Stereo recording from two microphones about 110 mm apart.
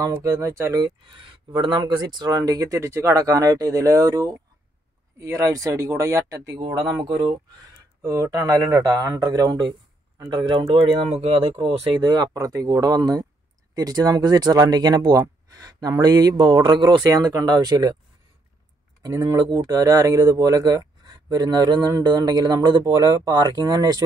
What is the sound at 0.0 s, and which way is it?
Speech, 30° right (ahead or behind).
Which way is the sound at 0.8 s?
50° right (ahead or behind).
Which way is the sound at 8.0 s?
35° right (ahead or behind).